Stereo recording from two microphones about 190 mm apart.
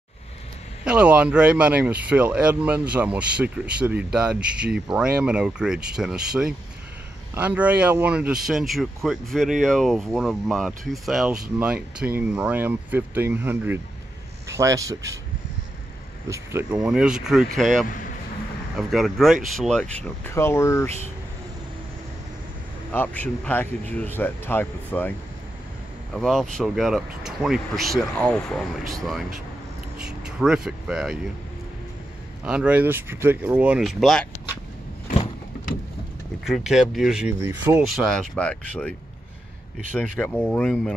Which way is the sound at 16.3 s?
15° right (ahead or behind).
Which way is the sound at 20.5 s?
15° left (ahead or behind).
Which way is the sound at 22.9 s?
10° left (ahead or behind).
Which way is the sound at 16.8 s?
5° right (ahead or behind).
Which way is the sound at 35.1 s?
40° left (ahead or behind).